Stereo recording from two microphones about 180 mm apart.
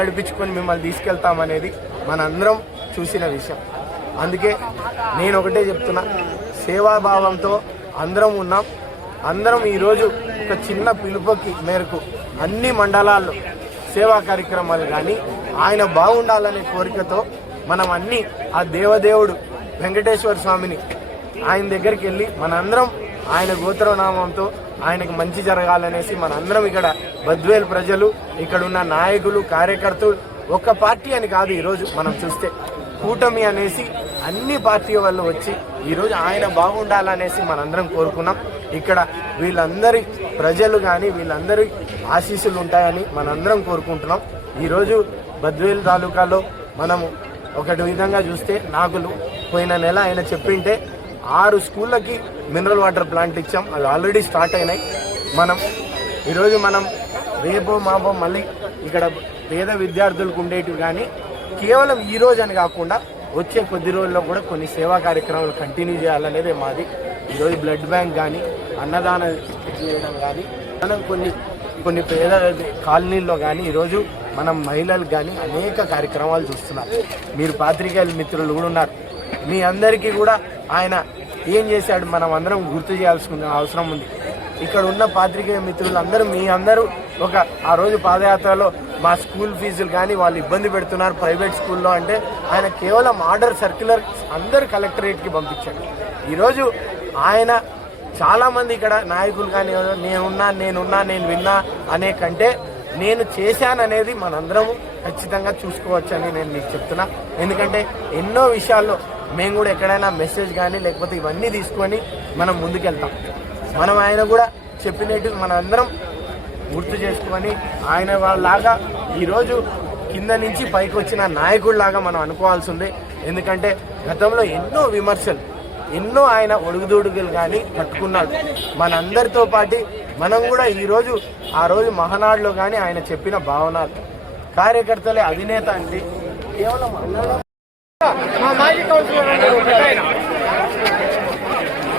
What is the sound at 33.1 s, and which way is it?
A man's voice, 10° left (ahead or behind).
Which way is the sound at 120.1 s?
10° left (ahead or behind).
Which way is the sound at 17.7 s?
15° left (ahead or behind).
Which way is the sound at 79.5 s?
10° left (ahead or behind).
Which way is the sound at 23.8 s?
15° left (ahead or behind).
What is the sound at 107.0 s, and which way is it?
A man's voice, 10° left (ahead or behind).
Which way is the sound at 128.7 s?
15° left (ahead or behind).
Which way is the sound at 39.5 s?
15° left (ahead or behind).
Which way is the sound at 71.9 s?
5° left (ahead or behind).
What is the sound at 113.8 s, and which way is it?
A man's voice, 15° left (ahead or behind).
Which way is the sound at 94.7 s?
10° left (ahead or behind).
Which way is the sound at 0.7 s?
10° left (ahead or behind).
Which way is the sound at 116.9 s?
10° left (ahead or behind).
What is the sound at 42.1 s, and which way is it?
A man's voice, 20° left (ahead or behind).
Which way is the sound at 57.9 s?
20° left (ahead or behind).